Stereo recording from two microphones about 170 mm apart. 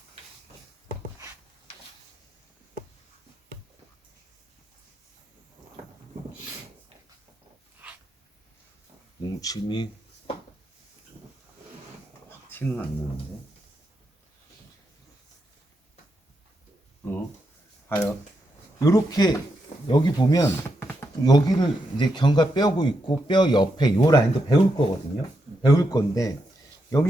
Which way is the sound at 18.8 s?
20° left (ahead or behind).